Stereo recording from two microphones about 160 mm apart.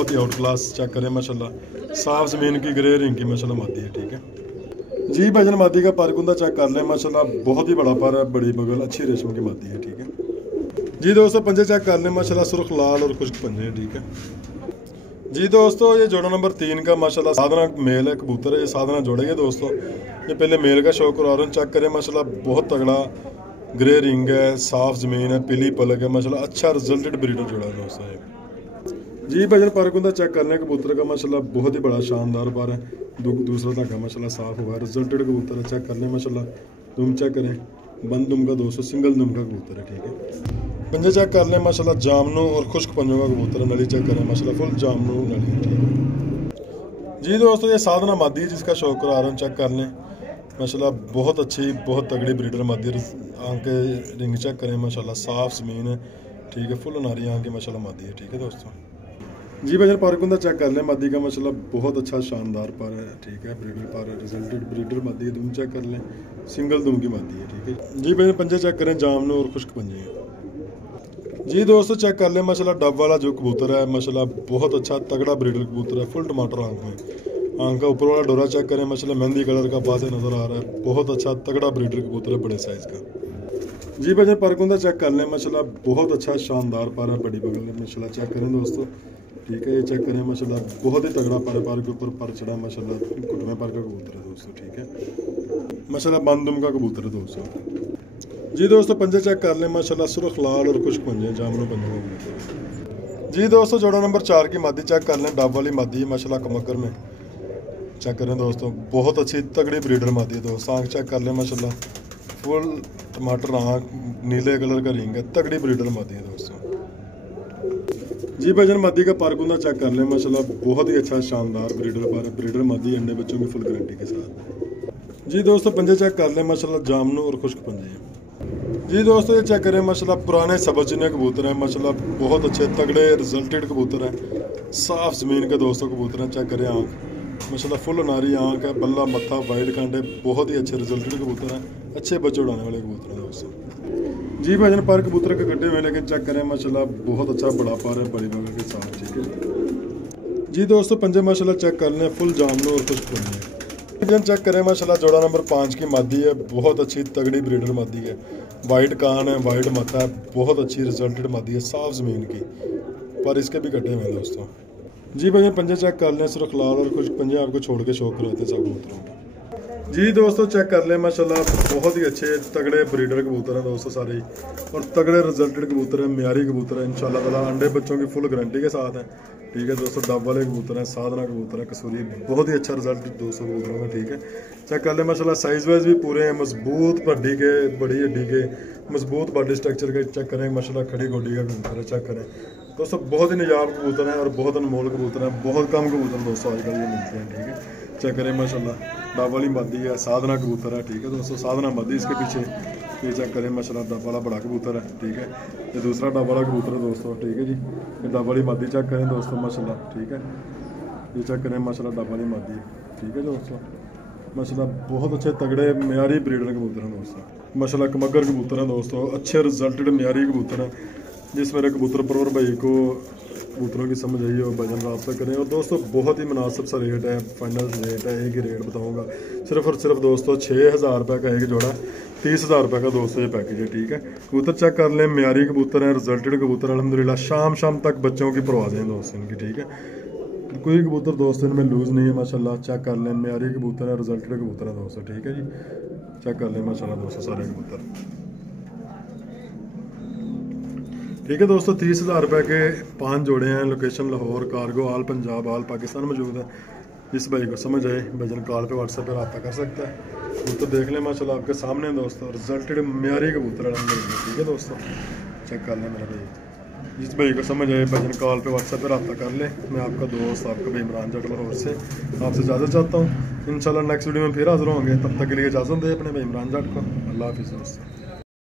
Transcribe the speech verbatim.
बहुत ही out class check करें माशाल्लाह, साफ ज़मीन की ग्रे रिंग की माशाल्लाह मादी है। ठीक है जी भाईजान, मादी का पर गुंदा चेक कर लें माशाल्लाह, बहुत ही बड़ा पर है, बड़ी बगल, अच्छी रेशम की मादी है। ठीक है जी दोस्तों, पंजे चेक कर लें माशाल्लाह, सुर्ख लाल और खुश्क पंजे हैं। ठीक है जी दोस्तों, ये जोड़ा नंबर तीन का माशाल्लाह साधना मेल है, कबूतर है, ये साधना जोड़ेंगे दोस्तों। ये पहले मेल का शौक और चेक करें माशाल्लाह, बहुत तगड़ा ग्रे रिंग है, साफ ज़मीन है, पीली पलक है माशाल्लाह, अच्छा रिजल्टेड ब्रीडर जोड़ा है दोस्तों ये जी भाईजान। परगुंदा चेक करने कबूतर का माशाल्लाह, बहुत ही बड़ा शानदार पर है, दू, दूसरा धागा माशाल्लाह साफ हुआ है, रिजल्टेड कबूतर है। चेक कर लें माशाल्लाह, दुम चेक करें, बंद दुम का दोस्तों, सिंगल दुम का कबूतर है। ठीक है पंजे चेक कर लें माशाल्लाह, जामनू और खुश्क पंजों का कबूतर है। नली चेक करें माशाल्लाह, फुल जामनू नली है। ठीक है जी दोस्तों, ये साधना मादी है जिसका शौक और आरन चेक कर लें माशाल्लाह, बहुत अच्छी, बहुत तगड़ी ब्रीडर मादी है। आँख के रिंग चेक करें माशाल्लाह, साफ ज़मीन है। ठीक है, फुल अनारी आँख की माशाल्लाह मादी है। ठीक है दोस्तों जी भाईजान, परगुंदा चेक कर लें मादी का माशाल्लाह, बहुत अच्छा शानदार पर है। ठीक है, ब्रीडर पर है, रिजल्टेड ब्रीडर मादी है। दुम चेक कर लें, सिंगल दुम की मादी है। ठीक है जी भाईजान, पंजे चेक करें, जामनू और खुश्क पंजे हैं जी दोस्तों। चेक कर लें माशाल्लाह, डब वाला जो कबूतर है माशाल्लाह, बहुत अच्छा तगड़ा ब्रीडर कबूतर है, फुल टमाटर आँख में। आँख का ऊपर वाला डोरा चेक करें माशाल्लाह, मेहंदी कलर का वाज़े नज़र आ रहा है, बहुत अच्छा तगड़ा ब्रीडर कबूतर है, बड़े साइज़ का जी भाईजान। परगुंदा चेक कर लें माशाल्लाह, बहुत अच्छा शानदार पर है, बड़ी बगल में माशाल्लाह। चेक करें दोस्तों, ठीक है, ये चेक करें माशाल्लाह, बहुत ही तगड़ा पर है, पर के ऊपर पर चढ़ा माशाल्लाह, घुटने पर का कबूतर है दोस्तों। ठीक है माशाल्लाह, बंदुम का कबूतर है दोस्तों जी दोस्तों। पंजे चेक कर लें माशाल्लाह, सुर्ख लाल और खुश्क पंजे, जामनू पंजे का कबूतर जी दोस्तों। जोड़ा नंबर चार की मादी चेक कर लें, डब वाली मादी है माशाल्लाह, कमकर में। चेक करें दोस्तों, बहुत अच्छी तगड़ी ब्रीडर मादी है दोस्तों। आँख चेक कर लें माशाल्लाह, फुल टमाटर आँख, नीले कलर का रिंग है, तगड़ी ब्रीडर मादी है दोस्तों जी भाईजान। मादी का परगुंदा चेक कर लें माशाल्लाह, बहुत ही अच्छा शानदार ब्रीडर पर है, ब्रीडर मादी अंडे बच्चों की फुल गारंटी के साथ जी दोस्तों। पंजे चेक कर लें माशाल्लाह, जामनू और खुश्क पंजे हैं जी दोस्तों। ये चेक करें माशाल्लाह, पुराने सबजने कबूतर हैं माशाल्लाह, बहुत अच्छे तगड़े रिजल्टेड कबूतर हैं, साफ ज़मीन के दोस्तों कबूतर हैं। चेक करें आँख माशाल्लाह, फुल अनारी आँख है, बल्ला मत्था, वाइट कांडे, बहुत ही अच्छे रिजल्टेड कबूतर हैं, अच्छे बच्चे उड़ाने वाले कबूतर हैं दोस्तों जी भाईजान। पर कबूतर के कट्टे हुए लेकिन चेक करें माशाल्लाह, बहुत अच्छा बड़ा पर है, बड़ी बगल के साथ। ठीक है जी दोस्तों, पंजे माशाल्लाह चेक कर लें, फुल जामनू और खुश्क पंजे हैं। चेक करें माशाल्लाह, जोड़ा नंबर पाँच की मादी है, बहुत अच्छी तगड़ी ब्रीडर मादी है, वाइट कान है, वाइट मत्था है, बहुत अच्छी रिजल्टेड मादी है, साफ ज़मीन की, पर इसके भी कटे हुए हैं दोस्तों जी भाईजान। पंजे चेक कर लें, सुर्ख लाल और खुश्क पंजे आपको छोड़ के शौक रहते हैं सब कबूतरों का जी दोस्तों। चेक कर लें माशाल्लाह, बहुत ही अच्छे तगड़े ब्रीडर कबूतर हैं दोस्तों सारे, और तगड़े रिजल्टेड कबूतर हैं, म्यारी कबूतर हैं इंशाल्लाह ताला, अंडे बच्चों की फुल गारंटी के साथ हैं। ठीक है दोस्तों, डब वाले कबूतर हैं, साधना कबूतर हैं, कसूरी, बहुत ही अच्छा रिजल्ट दोस्तों कबूतरों का। ठीक है, चेक कर लें माशाल्लाह, साइज वाइज भी पूरे हैं, मजबूत हड्डी के, बड़ी हड्डी के, मजबूत बॉडी स्ट्रक्चर के। चेक करें माशाल्लाह, खड़ी गोडी का कबूतर है। चेक करें दोस्तों, बहुत ही निजाब कबूतर हैं और बहुत अनमोल कबूतर हैं, बहुत कम कबूतर दोस्तों आजकल ये मिलते हैं। ठीक है, चेक करें माशाल्लाह, डब वाली मादी है, साधना कबूतर है। ठीक है दोस्तों, साधना मादी इसके पीछे, ये चेक करें माशाल्लाह, डब वाला बड़ा कबूतर है। ठीक है, ये दूसरा डब वाला कबूतर है दोस्तों। ठीक है जी, ये डब वाली मादी चेक करें दोस्तों माशाल्लाह। ठीक है, ये चेक करें माशाल्लाह, डब वाली मादी। ठीक है दोस्तों माशाल्लाह, बहुत अच्छे तगड़े म्यारी ब्रीडर कबूतर हैं दोस्तों माशाल्लाह, कमगर कबूतर हैं दोस्तों, अच्छे रिजल्टेड म्यारी कबूतर हैं। जिस मेरे कबूतर परवर भाई को कबूतरों की समझ आई हो भाईजान रब्ता करें। और दोस्तों, बहुत ही मुनासिब सा रेट है, फाइनल रेट है, एक ही रेट बताऊंगा, सिर्फ और सिर्फ दोस्तों छः हज़ार रुपये का एक जोड़ा, तीस हज़ार रुपये का दोस्तों ये पैकेज है। ठीक है, कबूतर चेक कर लें, म्यारी कबूतर हैं, रिजल्टेड कबूतर अल्हम्दुलिल्लाह, शाम शाम तक बच्चों की परवाज़ें हैं दोस्तों इनकी। ठीक है, कोई कबूतर दोस्तों इनमें लूज़ नहीं है माशाल्लाह। चेक कर लें, म्यारी कबूतर है, रिजल्टेड कबूतर है दोस्तों। ठीक है जी, चेक कर लें माशाल्लाह दोस्तों सारे कबूतर। ठीक है दोस्तों, तीस हज़ार रुपये के पाँच जोड़े हैं। लोकेशन लाहौर, कार्गो, आल पंजाब, आल पाकिस्तान मौजूद है। इस भाई को समझ आए भाईजान कॉल पे व्हाट्सएप पर रब्ता कर सकता है। कबूतर देख लें माशाल्लाह आपके सामने दोस्तों, रिजल्टेड म्यारी कबूतर है। ठीक है दोस्तों, चेक कर लें मेरा भाई, जिस भाई को समझ आए भाईजान कॉल पे व्हाट्सएप पर रब्ता कर लें। मैं आपका दोस्त, आपका भाई इमरान जट लाहौर से आपसे इजाज़त चाहता हूँ। इंशाल्लाह नेक्स्ट वीडियो में फिर हाजिर होंगे, तब तक के लिए इजाज़त दें अपने भाई इमरान जट को। अल्लाह हाफिज़ दोस्तों।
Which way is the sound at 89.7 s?
70° left (ahead or behind).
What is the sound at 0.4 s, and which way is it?
A man's voice, 50° left (ahead or behind).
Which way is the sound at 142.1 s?
45° left (ahead or behind).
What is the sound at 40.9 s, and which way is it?
A man's voice, 65° left (ahead or behind).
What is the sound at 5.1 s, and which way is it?
A man's voice, 60° left (ahead or behind).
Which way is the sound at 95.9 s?
65° left (ahead or behind).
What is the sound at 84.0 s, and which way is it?
A man's voice, 65° left (ahead or behind).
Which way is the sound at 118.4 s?
60° left (ahead or behind).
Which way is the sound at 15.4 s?
55° left (ahead or behind).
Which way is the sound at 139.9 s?
50° left (ahead or behind).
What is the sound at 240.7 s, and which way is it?
A man's voice, 15° right (ahead or behind).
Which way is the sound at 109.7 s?
30° left (ahead or behind).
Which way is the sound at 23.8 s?
50° left (ahead or behind).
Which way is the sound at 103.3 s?
45° left (ahead or behind).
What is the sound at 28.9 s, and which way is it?
A man's voice, 70° left (ahead or behind).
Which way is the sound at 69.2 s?
55° left (ahead or behind).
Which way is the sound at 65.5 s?
65° left (ahead or behind).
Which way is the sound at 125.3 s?
70° left (ahead or behind).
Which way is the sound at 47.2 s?
50° left (ahead or behind).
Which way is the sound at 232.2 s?
25° left (ahead or behind).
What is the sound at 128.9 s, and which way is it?
A man's voice, 45° left (ahead or behind).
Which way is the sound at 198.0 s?
10° left (ahead or behind).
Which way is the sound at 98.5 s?
60° left (ahead or behind).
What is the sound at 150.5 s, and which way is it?
Speech, 65° left (ahead or behind).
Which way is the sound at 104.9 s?
25° left (ahead or behind).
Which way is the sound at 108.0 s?
45° left (ahead or behind).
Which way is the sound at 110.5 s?
50° left (ahead or behind).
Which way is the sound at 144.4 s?
70° left (ahead or behind).